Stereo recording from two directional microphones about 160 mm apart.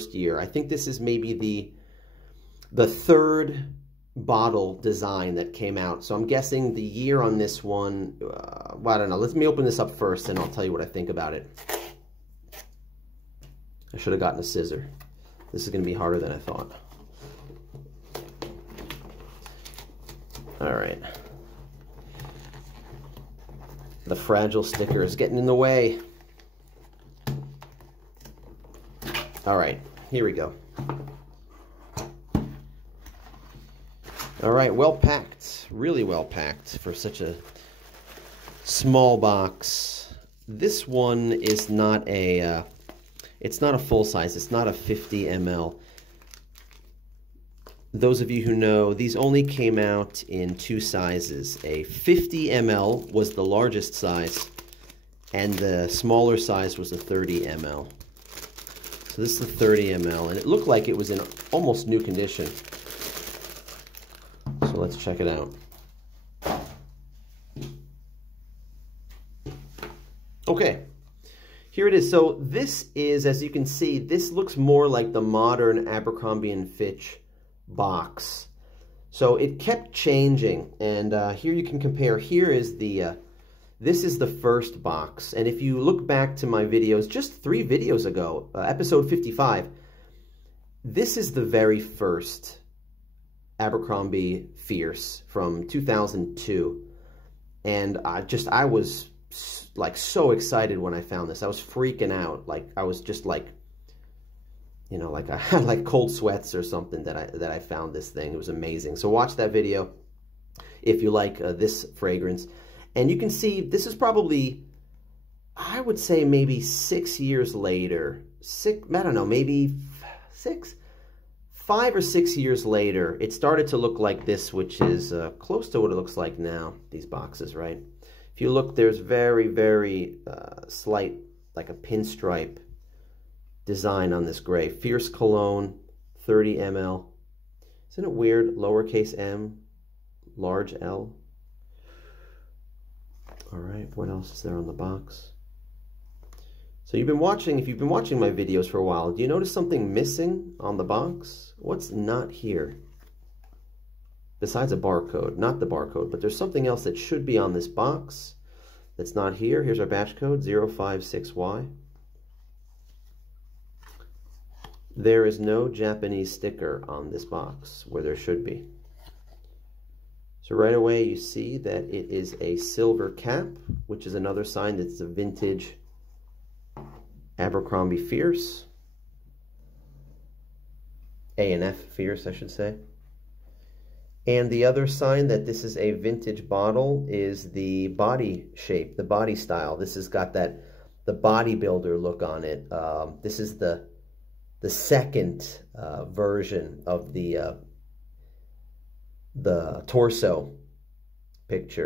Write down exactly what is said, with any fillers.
year. I think this is maybe the the third bottle design that came out. So I'm guessing the year on this one, uh, well, I don't know. Let me open this up first and I'll tell you what I think about it. I should have gotten a scissor. This is going to be harder than I thought. All right. The fragile sticker is getting in the way. All right, here we go. All right, well packed, really well packed for such a small box. This one is not a, uh, it's not a full size. It's not a fifty milliliters. Those of you who know, these only came out in two sizes. A fifty milliliters was the largest size, and the smaller size was a thirty milliliters. So this is the thirty milliliters, and it looked like it was in almost new condition. So let's check it out. Okay, here it is. So this is, as you can see, this looks more like the modern Abercrombie and Fitch box. So it kept changing, and uh, here you can compare. Here is the, uh, this is the first box, and if you look back to my videos, just three videos ago, uh, episode fifty-five, this is the very first Abercrombie Fierce from two thousand two, and I just, I was like so excited when I found this. I was freaking out, like I was just like, you know, like I had like cold sweats or something that I that I found this thing. It was amazing. So watch that video if you like uh, this fragrance. And you can see this is probably, I would say maybe six years later. Six, I don't know, maybe six, five or six years later, it started to look like this, which is uh, close to what it looks like now, these boxes, right? If you look, there's very, very uh, slight, like a pinstripe design on this gray. Fierce Cologne, thirty milliliters. Isn't it weird? Lowercase m, large L. All right, what else is there on the box? So you've been watching, if you've been watching my videos for a while, do you notice something missing on the box? What's not here? Besides a barcode, not the barcode, but there's something else that should be on this box that's not here. Here's our batch code, zero five six Y. There is no Japanese sticker on this box where there should be. So right away you see that it is a silver cap, which is another sign that it's a vintage Abercrombie Fierce. A and F Fierce, I should say. And the other sign that this is a vintage bottle is the body shape, the body style. This has got that, the bodybuilder look on it. Um, this is the the second uh, version of the uh, the torso picture.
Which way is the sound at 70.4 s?
35° right (ahead or behind).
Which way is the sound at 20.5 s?
20° right (ahead or behind).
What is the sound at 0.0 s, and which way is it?
Speech, 25° right (ahead or behind).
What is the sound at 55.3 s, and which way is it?
Speech, 45° right (ahead or behind).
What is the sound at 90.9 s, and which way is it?
Speech, 15° right (ahead or behind).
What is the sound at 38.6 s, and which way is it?
Speech, 35° right (ahead or behind).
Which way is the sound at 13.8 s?
20° right (ahead or behind).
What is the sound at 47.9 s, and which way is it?
Speech, 40° right (ahead or behind).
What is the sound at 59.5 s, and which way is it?
Speech, 50° right (ahead or behind).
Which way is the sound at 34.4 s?
30° right (ahead or behind).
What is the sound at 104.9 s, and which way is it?
Speech, 25° right (ahead or behind).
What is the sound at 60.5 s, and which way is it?
Speech, 35° right (ahead or behind).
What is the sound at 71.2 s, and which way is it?
Speech, 10° right (ahead or behind).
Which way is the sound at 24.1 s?
25° right (ahead or behind).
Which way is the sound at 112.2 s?
15° right (ahead or behind).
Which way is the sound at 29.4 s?
30° right (ahead or behind).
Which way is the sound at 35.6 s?
40° right (ahead or behind).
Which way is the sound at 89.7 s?
20° right (ahead or behind).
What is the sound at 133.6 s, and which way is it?
Speech, 15° right (ahead or behind).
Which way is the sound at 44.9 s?
40° right (ahead or behind).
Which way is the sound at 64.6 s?
30° right (ahead or behind).